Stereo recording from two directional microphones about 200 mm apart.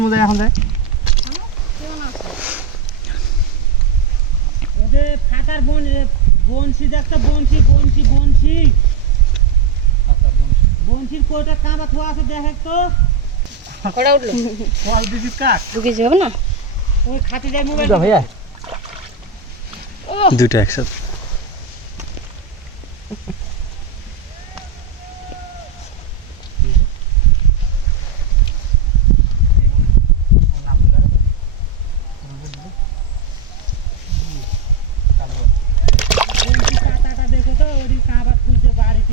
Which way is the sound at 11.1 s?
40° left (ahead or behind).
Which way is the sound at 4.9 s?
40° left (ahead or behind).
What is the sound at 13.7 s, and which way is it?
Speech, 55° right (ahead or behind).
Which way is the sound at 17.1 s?
40° left (ahead or behind).